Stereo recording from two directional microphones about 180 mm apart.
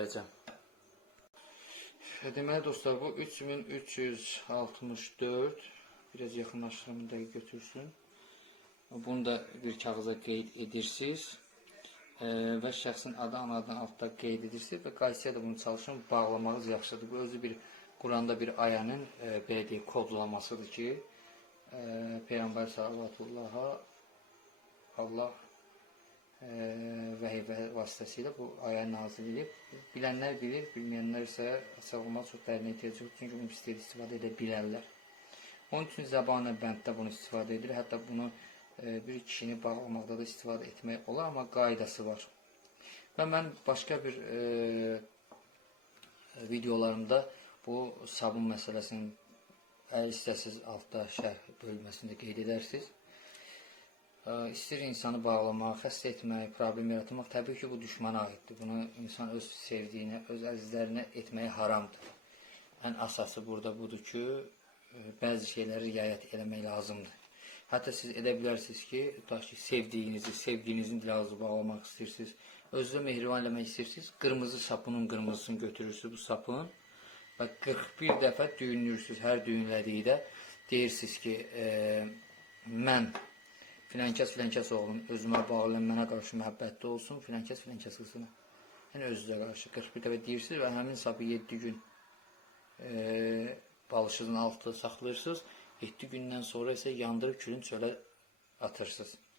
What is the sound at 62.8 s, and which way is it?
Speech, 45° left (ahead or behind).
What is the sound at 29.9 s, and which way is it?
Speech, 50° left (ahead or behind).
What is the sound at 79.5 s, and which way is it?
Speech, 45° left (ahead or behind).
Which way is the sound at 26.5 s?
50° left (ahead or behind).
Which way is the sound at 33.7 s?
50° left (ahead or behind).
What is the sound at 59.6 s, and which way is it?
Speech, 55° left (ahead or behind).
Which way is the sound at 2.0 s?
50° left (ahead or behind).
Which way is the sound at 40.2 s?
55° left (ahead or behind).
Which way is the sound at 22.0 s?
55° left (ahead or behind).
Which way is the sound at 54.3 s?
50° left (ahead or behind).